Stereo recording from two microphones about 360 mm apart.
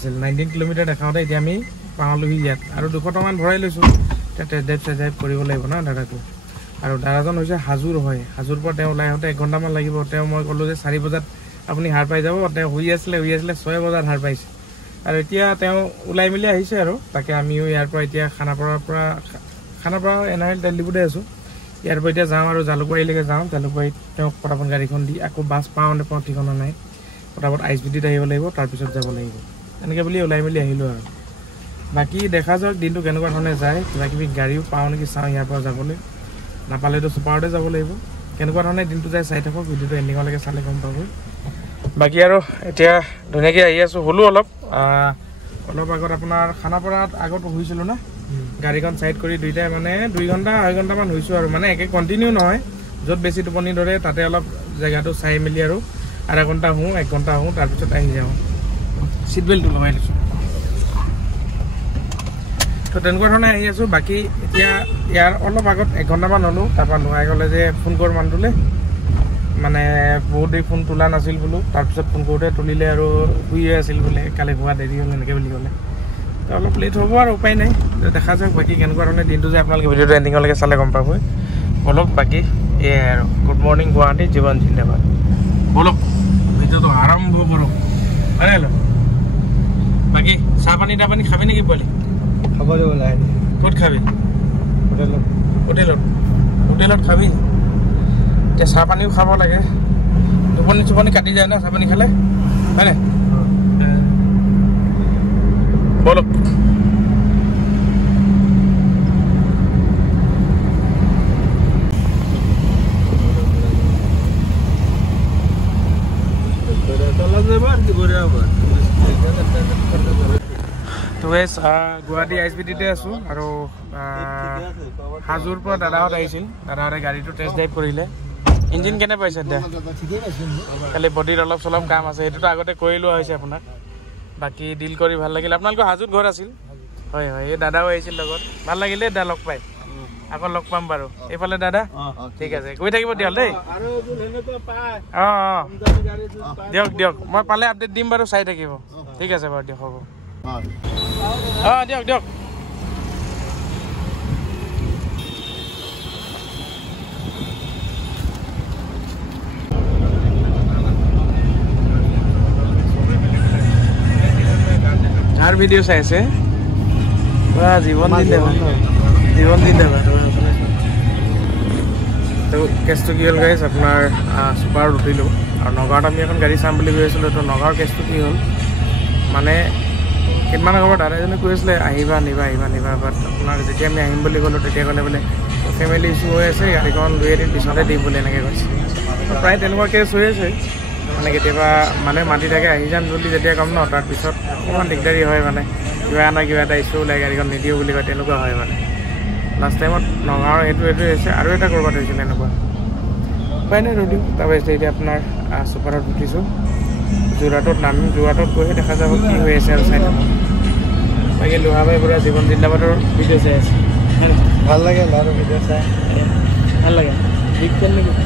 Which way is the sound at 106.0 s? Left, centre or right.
Centre.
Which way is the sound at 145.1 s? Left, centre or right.
Centre.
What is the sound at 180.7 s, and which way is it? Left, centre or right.
Speech, centre.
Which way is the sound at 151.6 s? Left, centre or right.
Centre.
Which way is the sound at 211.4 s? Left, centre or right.
Centre.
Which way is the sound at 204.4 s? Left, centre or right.
Centre.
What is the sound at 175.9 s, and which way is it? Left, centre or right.
Speech, centre.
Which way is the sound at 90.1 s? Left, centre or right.
Centre.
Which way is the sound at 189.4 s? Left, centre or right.
Centre.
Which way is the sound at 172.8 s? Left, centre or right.
Centre.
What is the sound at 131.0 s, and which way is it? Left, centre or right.
A man's voice, centre.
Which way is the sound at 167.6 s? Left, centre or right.
Centre.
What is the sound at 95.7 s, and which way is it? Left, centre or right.
Speech, centre.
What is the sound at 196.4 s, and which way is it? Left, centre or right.
Speech, centre.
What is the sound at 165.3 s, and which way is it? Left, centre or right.
Speech, centre.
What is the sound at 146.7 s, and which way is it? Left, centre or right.
Speech, centre.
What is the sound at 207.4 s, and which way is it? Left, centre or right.
Speech, centre.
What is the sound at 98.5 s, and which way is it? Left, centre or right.
Speech, centre.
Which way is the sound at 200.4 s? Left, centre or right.
Centre.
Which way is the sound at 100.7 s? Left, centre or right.
Centre.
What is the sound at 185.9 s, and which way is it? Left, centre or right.
Speech, centre.